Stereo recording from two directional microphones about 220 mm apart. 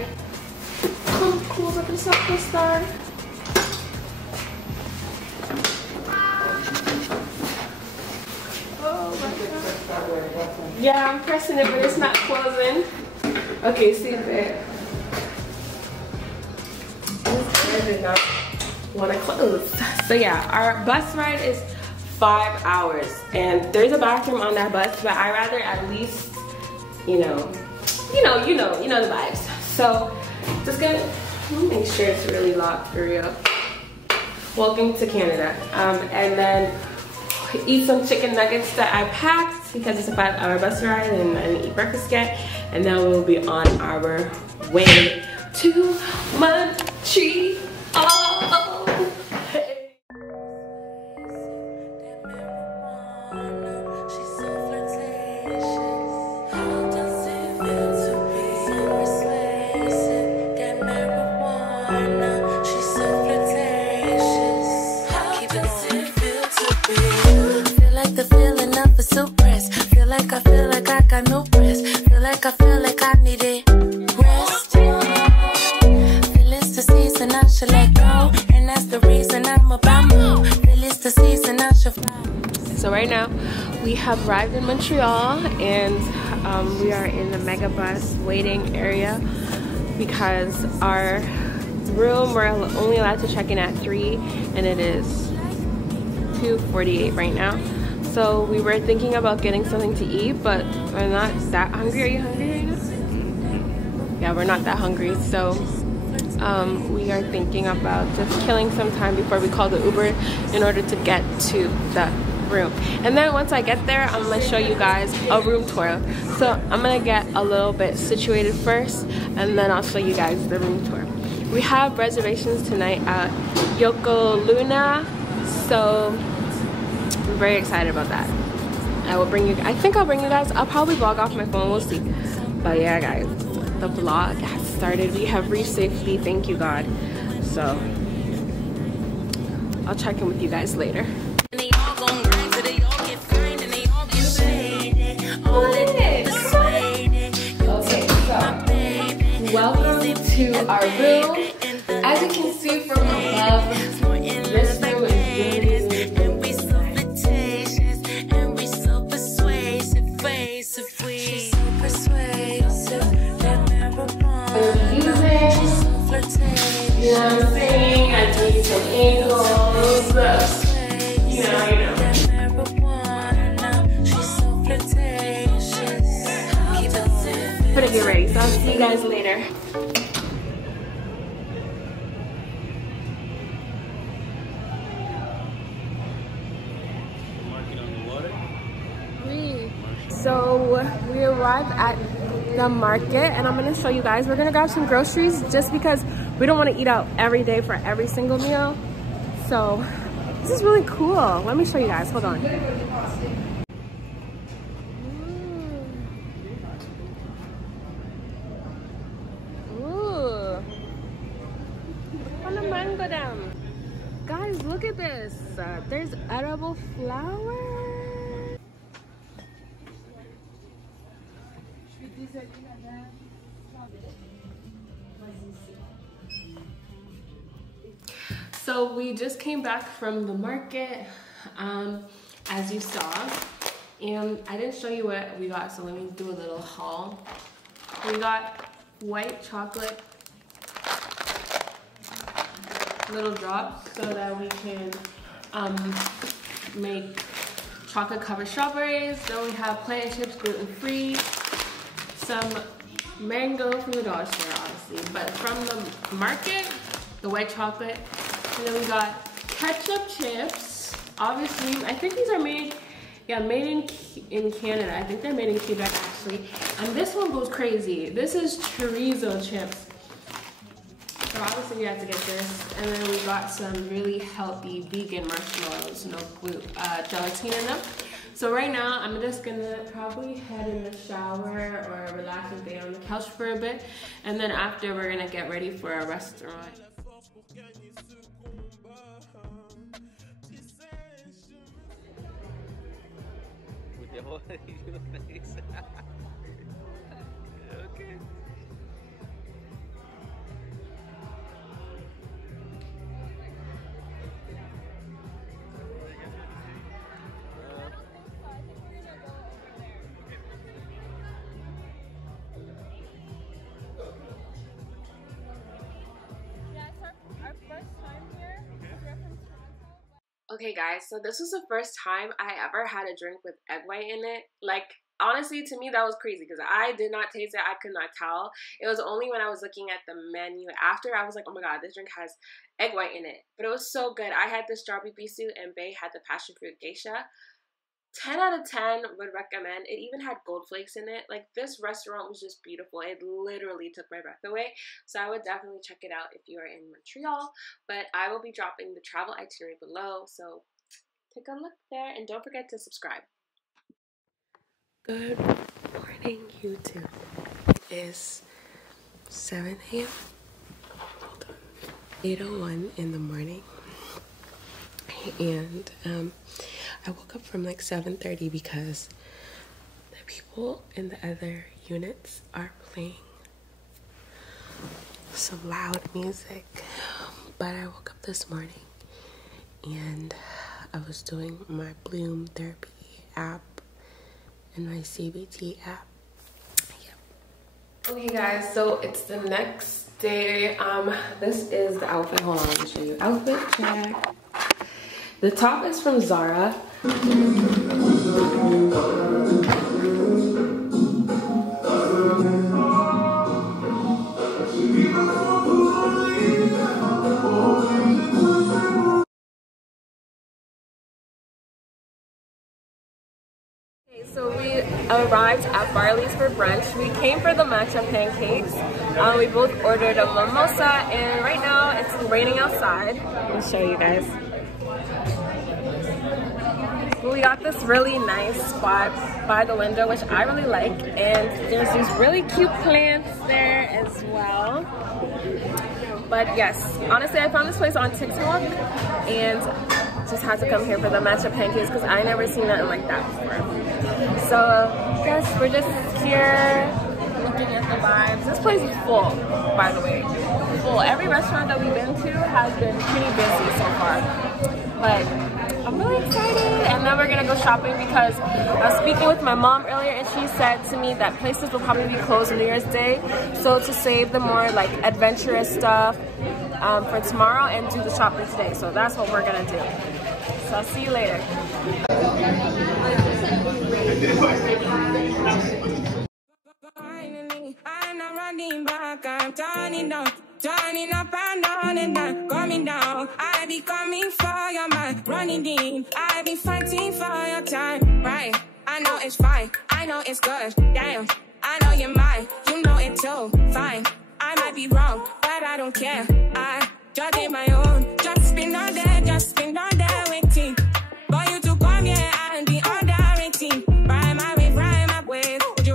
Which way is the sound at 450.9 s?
Centre (ahead or behind).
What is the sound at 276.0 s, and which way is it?
Speech, centre (ahead or behind).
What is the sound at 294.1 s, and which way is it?
Speech, 5° left (ahead or behind).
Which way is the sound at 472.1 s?
15° right (ahead or behind).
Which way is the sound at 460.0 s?
10° left (ahead or behind).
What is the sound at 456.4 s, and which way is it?
Speech, 5° left (ahead or behind).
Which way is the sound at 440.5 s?
10° left (ahead or behind).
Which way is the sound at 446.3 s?
10° left (ahead or behind).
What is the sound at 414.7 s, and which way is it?
Speech, 5° left (ahead or behind).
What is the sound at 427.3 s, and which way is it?
Speech, 5° left (ahead or behind).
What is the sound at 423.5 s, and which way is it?
Speech, 35° left (ahead or behind).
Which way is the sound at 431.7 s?
40° left (ahead or behind).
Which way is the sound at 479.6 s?
Centre (ahead or behind).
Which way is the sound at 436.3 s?
5° left (ahead or behind).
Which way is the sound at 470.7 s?
10° left (ahead or behind).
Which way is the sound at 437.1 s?
5° left (ahead or behind).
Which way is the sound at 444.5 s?
10° left (ahead or behind).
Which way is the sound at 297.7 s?
5° left (ahead or behind).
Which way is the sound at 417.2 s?
5° left (ahead or behind).